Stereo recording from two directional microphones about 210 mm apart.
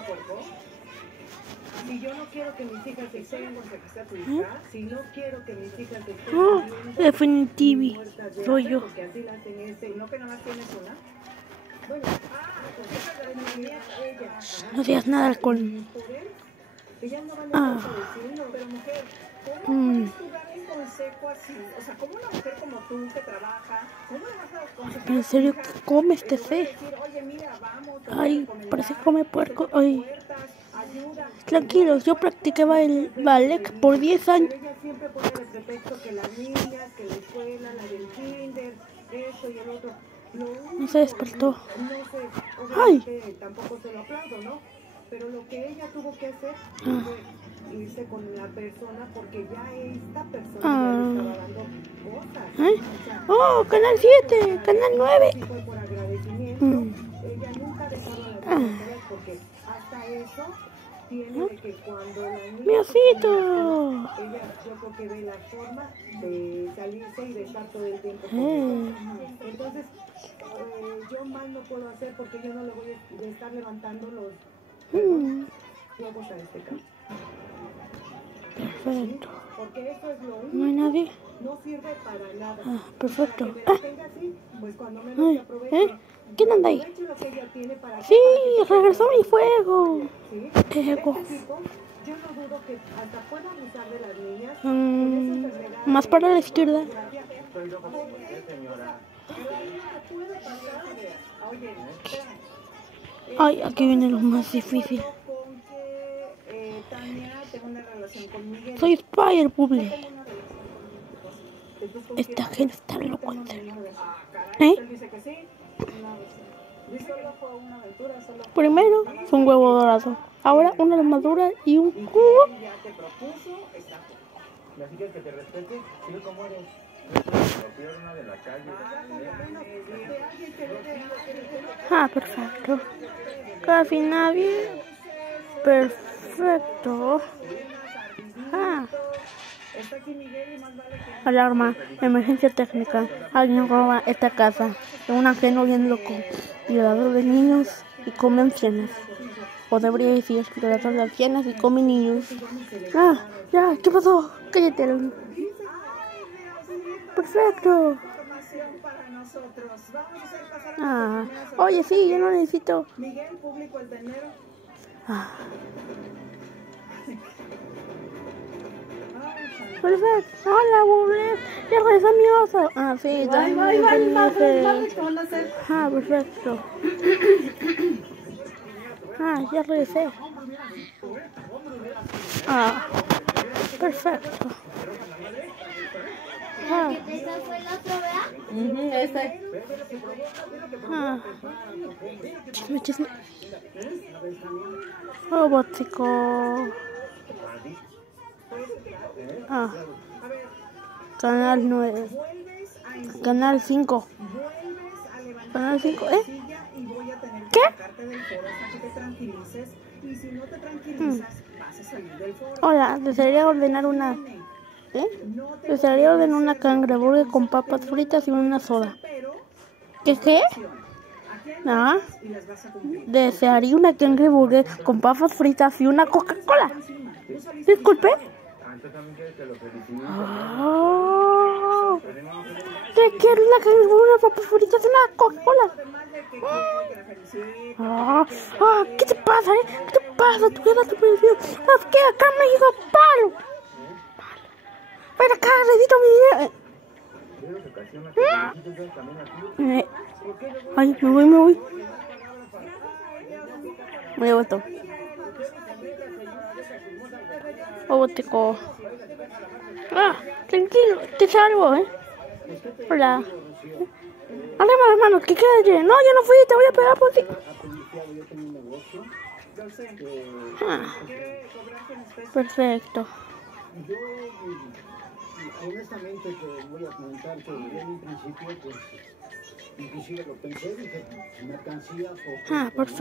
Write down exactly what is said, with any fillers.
Si yo no quiero que mis hijas estén con tu hija, si no quiero que mis hijas estén oh, definitivo, soy yo. Porque así la hacen este, no que nada más tienes una. Bueno, ah, pues esa es la niña, ella. No seas nada alcohol. Ella no va a decir, pero mujer, ¿cómo puedes tú dar un consejo así? O sea, ¿cómo una mujer como tú que trabaja, cómo le vas a aconsejar? ¿En serio que come este fe? Oye, mira, vamos. Ay, parece que come puerco. Ay. Tranquilos, yo practiqué el ballet por diez años. Pero ella siempre pone el pretexto que las niñas, que la escuela, la del kinder, eso y el otro. No se despertó. No sé, obviamente tampoco se lo aplaudo, ¿no? Pero lo que ella tuvo que hacer ah. fue irse con la persona porque ya esta persona ah. ya le estaba dando cosas. ¿Eh? O sea, oh, canal siete, canal nueve. Sí fue por agradecimiento. Mm. Ella nunca dejó a las personas ah. porque hasta eso tiene de que cuando la niña... ¡Mi osito! Ella yo creo que ve la forma de salirse y de estar todo el tiempo con eh. Entonces, eh, yo mal no puedo hacer porque yo no le voy a estar levantando los... Mm. Vamos a este campo. Perfecto. ¿Sí? Porque eso es lo único. No hay nadie. No sirve para nada. Ah, perfecto. Para que me ah. tenga así, pues cuando menos se aproveche. ¿Eh? ¿Quién anda ahí? Sí, regresó mi fuego. ¿Sí? Eh, este tipo, yo no dudo que hasta pueda abusar de las niñas. Mm, más para la izquierda. Soy yo como usted, señora. Ay, aquí viene lo más difícil. Soy Spider Public. Esta gente está loco. ¿Eh? Primero fue un huevo dorado. Ahora una armadura y un cubo. Ah, perfecto. Casi nadie. Perfecto. Ah. Alarma, emergencia técnica. Alguien roba esta casa. Un ajeno bien loco. Violador de niños y come ancianas. O debería decir, violador de ancianas y come niños. Ah, ya, ¿qué pasó? Cállate. Perfecto. Ah, oye, sí, yo no necesito. Ah. Perfecto. Hola, Buble. Ya regresó mi oso. Ah, sí, también. Ah, perfecto. Ah, ya regresé. Ah, perfecto. Ah. ¿Esa fue la otra, verdad? Uh-huh, esa. Ah. Chisme, chisme. Robótico. Ah. Canal nueve. Canal cinco. Canal cinco, ¿eh? ¿Qué? Hmm. Hola, desearía ordenar una... ¿Eh? Desearía ordenar una cangreburger con papas fritas y una soda. ¿Qué qué? Ah. Desearía una cangreburger con papas fritas y una Coca-Cola. Disculpe. Oh. ¿Qué quiero una cangreburger, papas fritas y una Coca-Cola? Oh. Oh. ¿Qué te pasa, eh? ¿Qué te pasa? Tu vida, tu presión. ¿Sabes qué? Acá me hizo palo. Ven acá, necesito mi dinero. Eh. Ay, me voy, me voy. Me llevo esto. Robótico. Ah, tranquilo, te salvo, eh. Hola. Arriba las manos, que quede. No, yo no fui, te voy a pegar por ti. Ah. Perfecto. Honestamente te voy a comentar que en un principio pues inclusive lo pensé, dije mercancía por... Ah, perfecto.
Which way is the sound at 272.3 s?
10° right (ahead or behind).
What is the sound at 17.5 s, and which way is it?
Speech, 5° right (ahead or behind).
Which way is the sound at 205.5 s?
15° right (ahead or behind).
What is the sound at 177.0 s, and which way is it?
Chuckle, 10° left (ahead or behind).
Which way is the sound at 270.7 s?
5° right (ahead or behind).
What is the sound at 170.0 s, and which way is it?
Speech, 10° right (ahead or behind).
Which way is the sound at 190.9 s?
5° left (ahead or behind).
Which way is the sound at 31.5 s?
Centre (ahead or behind).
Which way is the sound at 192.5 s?
15° right (ahead or behind).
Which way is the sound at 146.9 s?
5° right (ahead or behind).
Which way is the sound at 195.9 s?
Centre (ahead or behind).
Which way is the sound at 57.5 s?
10° left (ahead or behind).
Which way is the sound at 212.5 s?
15° right (ahead or behind).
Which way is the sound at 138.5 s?
10° right (ahead or behind).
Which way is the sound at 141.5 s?
5° right (ahead or behind).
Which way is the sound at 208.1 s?
Centre (ahead or behind).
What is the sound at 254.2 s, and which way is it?
Speech, 15° right (ahead or behind).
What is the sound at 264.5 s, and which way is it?
Speech, 10° right (ahead or behind).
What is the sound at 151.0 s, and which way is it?
A woman's voice, 20° right (ahead or behind).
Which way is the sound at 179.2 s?
Centre (ahead or behind).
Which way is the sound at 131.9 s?
5° right (ahead or behind).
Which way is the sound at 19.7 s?
5° left (ahead or behind).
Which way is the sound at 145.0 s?
Centre (ahead or behind).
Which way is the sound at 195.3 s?
15° right (ahead or behind).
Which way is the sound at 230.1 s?
10° right (ahead or behind).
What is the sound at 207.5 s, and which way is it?
Speech, 15° right (ahead or behind).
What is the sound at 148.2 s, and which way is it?
Speech, 20° right (ahead or behind).